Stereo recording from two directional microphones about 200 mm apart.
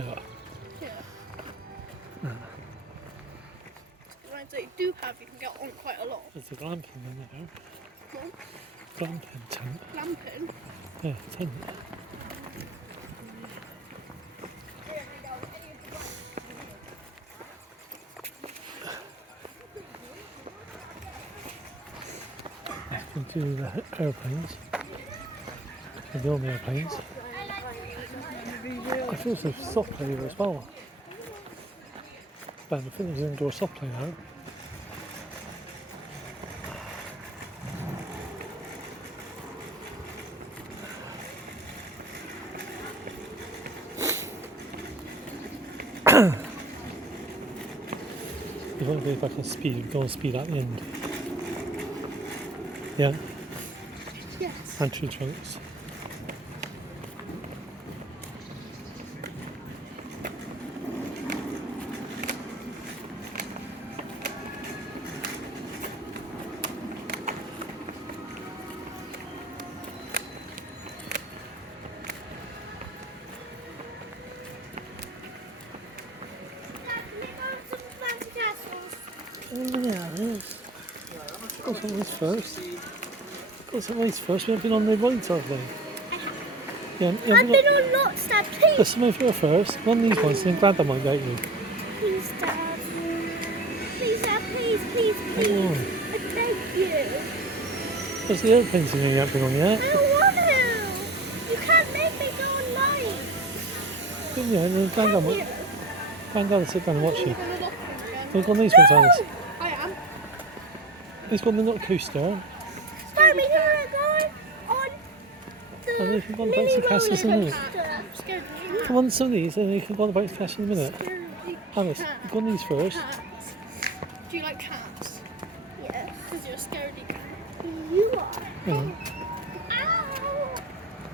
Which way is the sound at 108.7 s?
50° right (ahead or behind).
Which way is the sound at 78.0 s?
60° right (ahead or behind).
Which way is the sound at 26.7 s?
5° right (ahead or behind).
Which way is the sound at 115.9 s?
45° right (ahead or behind).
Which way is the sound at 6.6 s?
30° right (ahead or behind).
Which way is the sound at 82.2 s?
15° right (ahead or behind).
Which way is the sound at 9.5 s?
45° right (ahead or behind).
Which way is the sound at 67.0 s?
40° right (ahead or behind).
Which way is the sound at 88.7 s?
25° right (ahead or behind).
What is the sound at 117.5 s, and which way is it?
A woman's voice, 55° right (ahead or behind).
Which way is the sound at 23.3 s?
10° right (ahead or behind).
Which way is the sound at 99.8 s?
55° right (ahead or behind).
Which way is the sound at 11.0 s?
35° right (ahead or behind).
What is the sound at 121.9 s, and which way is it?
A woman's voice, 50° right (ahead or behind).